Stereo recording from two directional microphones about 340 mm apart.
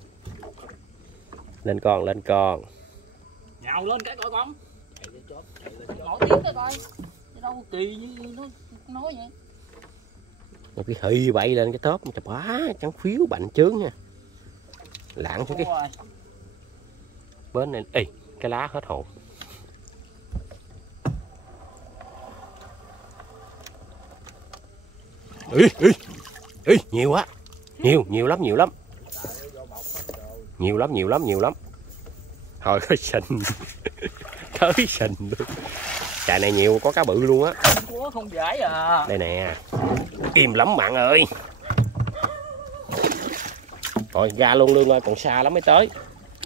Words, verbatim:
Lên con, lên con. Nhào lên cái coi con. Nổi tiếng cái coi. Cái đâu kỳ như nó nói vậy. Một cái hì bay lên cái thớp chà bá trắng phiếu bạnh chướng nha. Lạng xuống cái bên này. Ê, cái lá hết hồn. Ý, ý, ý, nhiều quá. Nhiều, nhiều lắm, nhiều lắm. Nhiều lắm, nhiều lắm, nhiều lắm. Thôi có sình. Tới sình luôn. Trại này nhiều, có cá bự luôn á. Không dễ à. Đây nè. Im lắm bạn ơi. Rồi ra luôn luôn ơi, còn xa lắm mới tới.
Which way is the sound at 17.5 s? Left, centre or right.
Centre.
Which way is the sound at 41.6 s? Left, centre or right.
Right.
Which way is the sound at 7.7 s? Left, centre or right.
Centre.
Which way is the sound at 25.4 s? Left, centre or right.
Centre.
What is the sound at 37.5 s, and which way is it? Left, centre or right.
Speech, centre.